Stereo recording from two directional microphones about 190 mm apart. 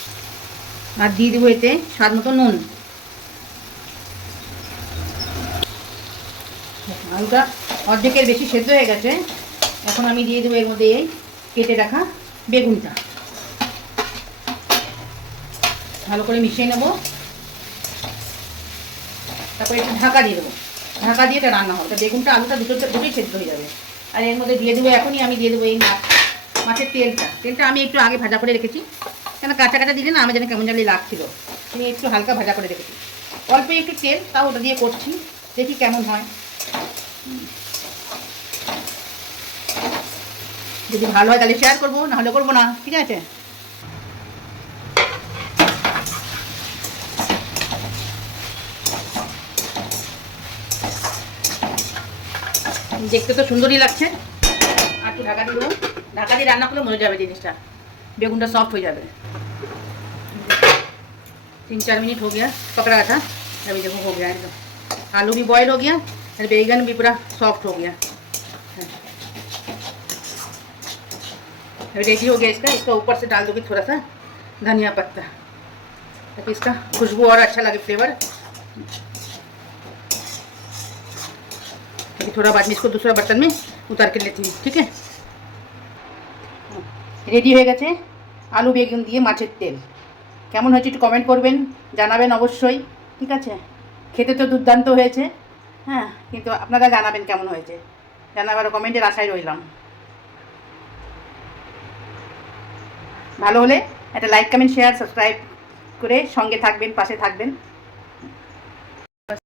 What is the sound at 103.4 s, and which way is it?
A man's voice, 10° left (ahead or behind).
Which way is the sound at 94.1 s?
10° left (ahead or behind).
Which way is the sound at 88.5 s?
20° left (ahead or behind).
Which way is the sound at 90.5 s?
20° left (ahead or behind).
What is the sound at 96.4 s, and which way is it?
A man's voice, 10° left (ahead or behind).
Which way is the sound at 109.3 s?
Centre (ahead or behind).